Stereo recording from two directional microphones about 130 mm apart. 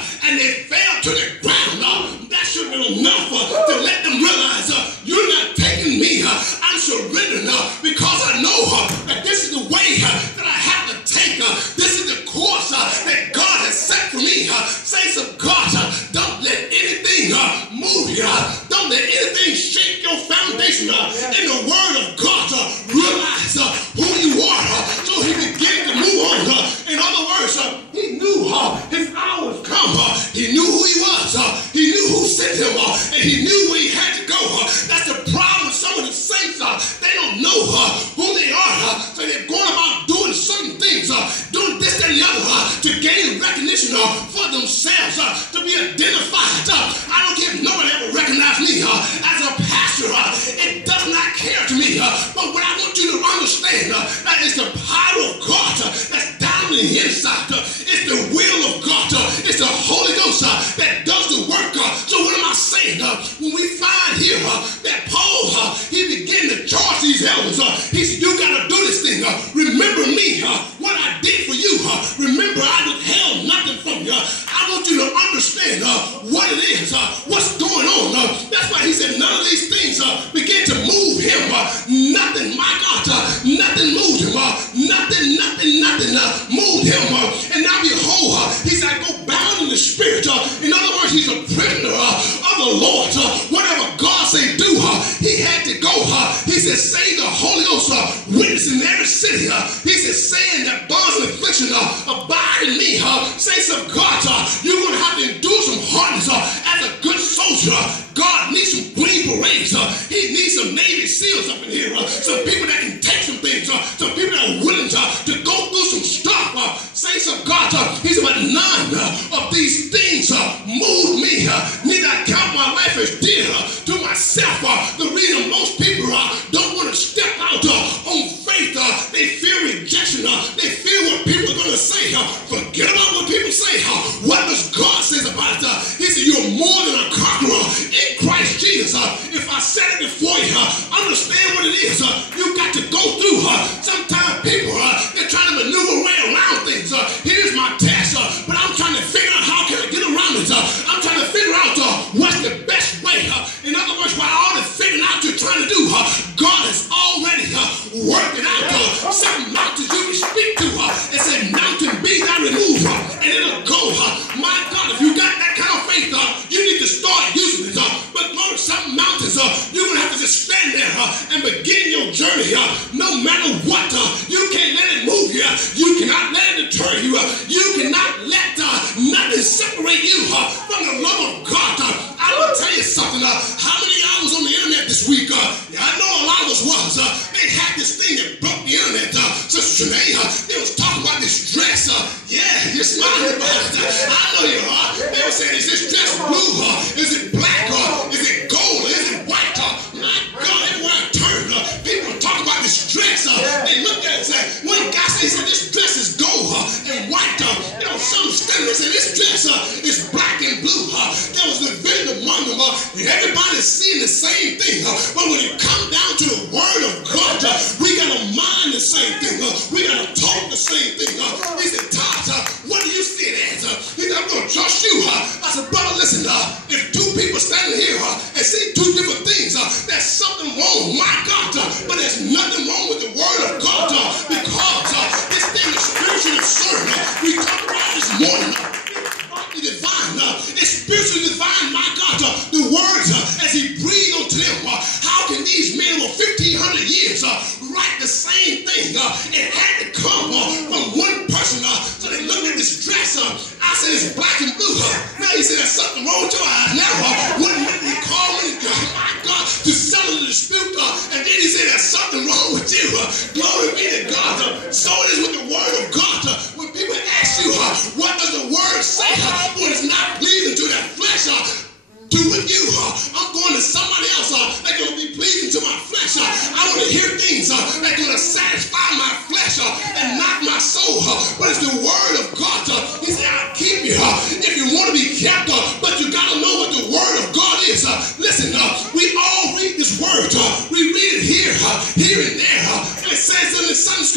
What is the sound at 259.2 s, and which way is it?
Music, 45° right (ahead or behind).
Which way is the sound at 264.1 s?
45° right (ahead or behind).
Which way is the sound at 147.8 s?
40° right (ahead or behind).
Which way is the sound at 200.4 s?
45° right (ahead or behind).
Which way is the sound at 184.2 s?
45° right (ahead or behind).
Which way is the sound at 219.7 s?
45° right (ahead or behind).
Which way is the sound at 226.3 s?
45° right (ahead or behind).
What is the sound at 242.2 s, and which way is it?
Music, 45° right (ahead or behind).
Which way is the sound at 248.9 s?
45° right (ahead or behind).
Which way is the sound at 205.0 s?
45° right (ahead or behind).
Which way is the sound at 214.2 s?
45° right (ahead or behind).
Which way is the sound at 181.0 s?
45° right (ahead or behind).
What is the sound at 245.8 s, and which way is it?
Music, 45° right (ahead or behind).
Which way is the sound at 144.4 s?
45° right (ahead or behind).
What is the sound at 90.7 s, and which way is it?
Music, 45° right (ahead or behind).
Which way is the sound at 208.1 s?
45° right (ahead or behind).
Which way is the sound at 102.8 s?
40° right (ahead or behind).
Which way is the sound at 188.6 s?
45° right (ahead or behind).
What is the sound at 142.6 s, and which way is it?
Music, 45° right (ahead or behind).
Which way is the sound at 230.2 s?
45° right (ahead or behind).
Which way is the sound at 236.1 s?
45° right (ahead or behind).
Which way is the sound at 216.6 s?
45° right (ahead or behind).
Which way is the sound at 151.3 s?
45° right (ahead or behind).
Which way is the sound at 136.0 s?
40° right (ahead or behind).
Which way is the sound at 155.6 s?
40° right (ahead or behind).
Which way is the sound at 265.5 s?
45° right (ahead or behind).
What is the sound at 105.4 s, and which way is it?
Music, 40° right (ahead or behind).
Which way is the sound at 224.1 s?
45° right (ahead or behind).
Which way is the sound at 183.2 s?
45° right (ahead or behind).